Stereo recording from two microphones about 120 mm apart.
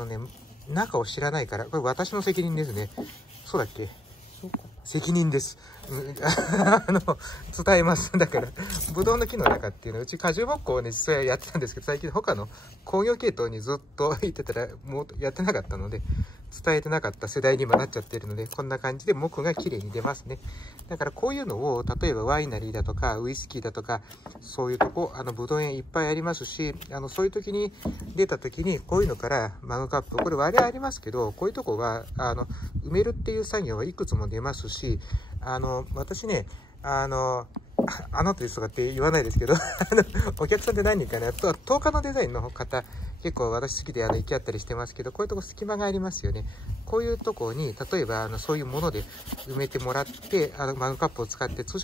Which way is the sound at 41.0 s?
35° left (ahead or behind).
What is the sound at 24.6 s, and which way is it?
Speech, 25° left (ahead or behind).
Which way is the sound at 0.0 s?
30° left (ahead or behind).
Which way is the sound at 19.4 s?
35° left (ahead or behind).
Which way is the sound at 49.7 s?
15° left (ahead or behind).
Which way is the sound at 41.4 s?
45° left (ahead or behind).